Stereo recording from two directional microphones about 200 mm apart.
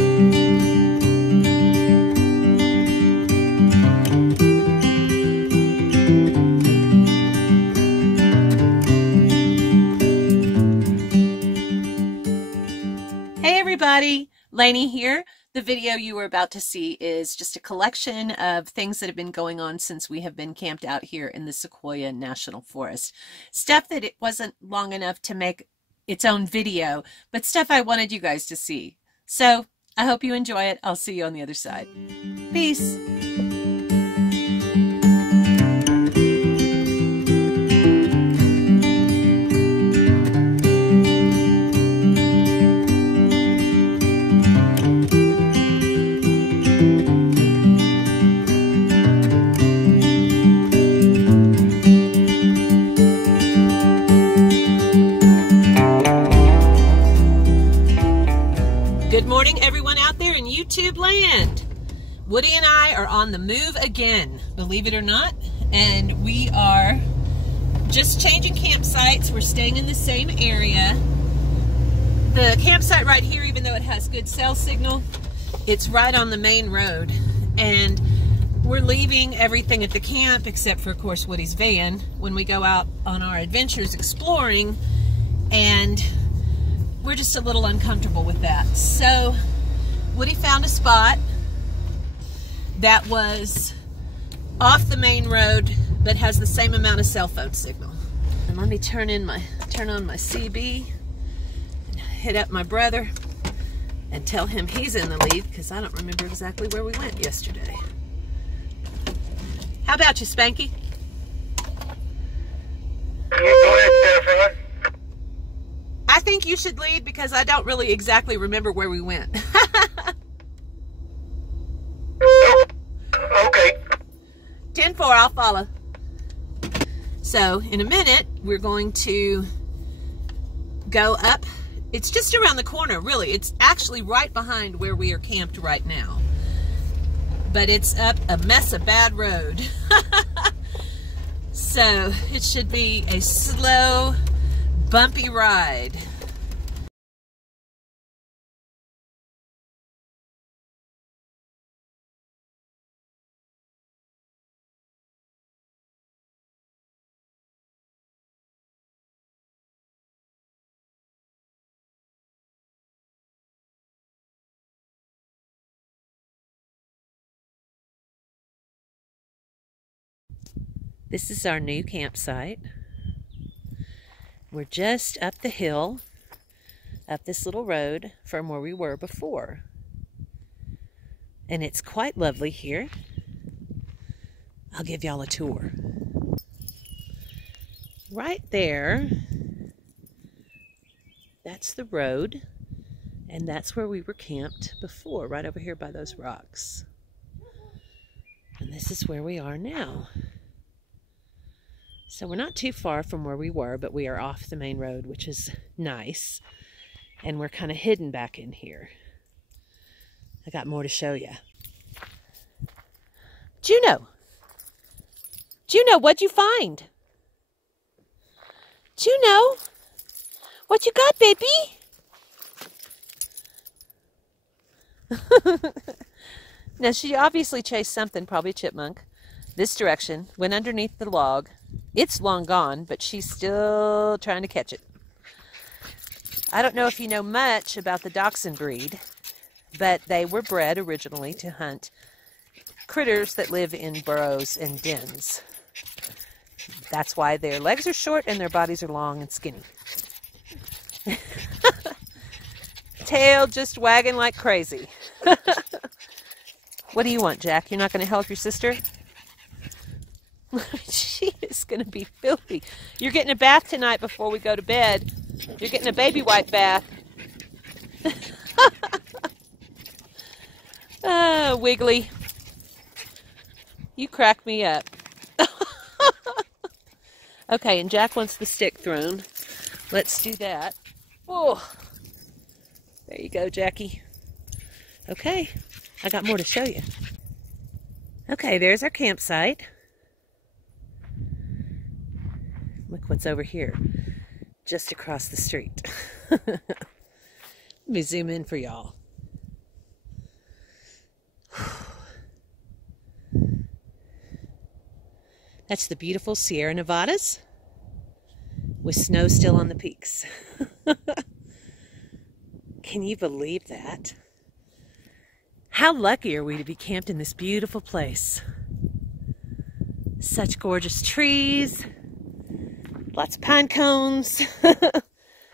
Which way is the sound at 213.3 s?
5° left (ahead or behind).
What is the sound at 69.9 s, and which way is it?
A woman's voice, 25° left (ahead or behind).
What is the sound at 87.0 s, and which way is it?
Speech, 25° left (ahead or behind).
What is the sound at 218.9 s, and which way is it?
Speech, 5° left (ahead or behind).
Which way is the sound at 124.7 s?
15° left (ahead or behind).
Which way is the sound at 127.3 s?
15° left (ahead or behind).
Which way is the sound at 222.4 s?
5° right (ahead or behind).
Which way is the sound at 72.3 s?
15° left (ahead or behind).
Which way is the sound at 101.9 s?
10° left (ahead or behind).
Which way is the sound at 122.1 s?
55° right (ahead or behind).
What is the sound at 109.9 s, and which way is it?
Speech, 5° left (ahead or behind).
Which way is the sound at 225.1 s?
Centre (ahead or behind).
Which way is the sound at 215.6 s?
5° left (ahead or behind).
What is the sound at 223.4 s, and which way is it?
Keys jangling, 10° left (ahead or behind).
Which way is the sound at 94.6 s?
20° left (ahead or behind).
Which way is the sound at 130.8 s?
15° left (ahead or behind).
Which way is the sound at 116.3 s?
15° left (ahead or behind).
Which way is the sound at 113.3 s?
50° right (ahead or behind).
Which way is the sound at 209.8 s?
10° right (ahead or behind).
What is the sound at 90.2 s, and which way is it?
A woman's voice, 15° left (ahead or behind).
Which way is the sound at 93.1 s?
30° left (ahead or behind).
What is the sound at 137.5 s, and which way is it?
Speech, 20° left (ahead or behind).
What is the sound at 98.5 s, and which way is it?
Speech, 5° left (ahead or behind).